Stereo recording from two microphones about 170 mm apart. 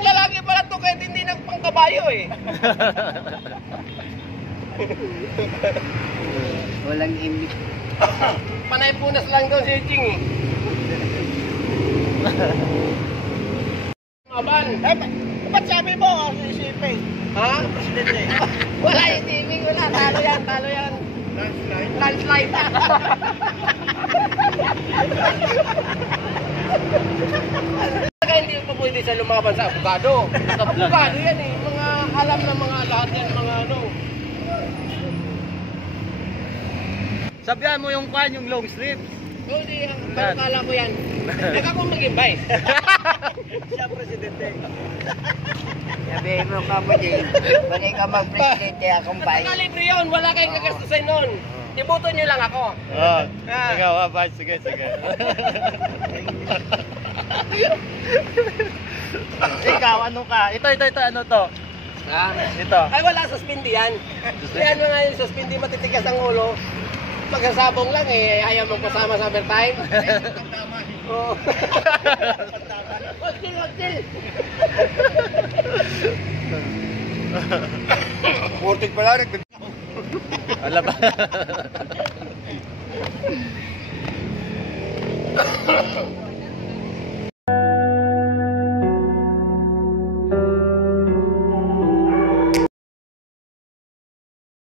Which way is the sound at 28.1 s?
10° left (ahead or behind).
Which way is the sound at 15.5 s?
50° right (ahead or behind).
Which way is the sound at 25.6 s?
15° right (ahead or behind).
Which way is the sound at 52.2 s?
5° right (ahead or behind).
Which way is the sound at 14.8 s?
60° right (ahead or behind).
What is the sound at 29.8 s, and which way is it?
A man's voice, 5° right (ahead or behind).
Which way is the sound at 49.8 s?
35° left (ahead or behind).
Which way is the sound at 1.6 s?
10° right (ahead or behind).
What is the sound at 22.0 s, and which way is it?
Speech, centre (ahead or behind).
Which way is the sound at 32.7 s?
35° left (ahead or behind).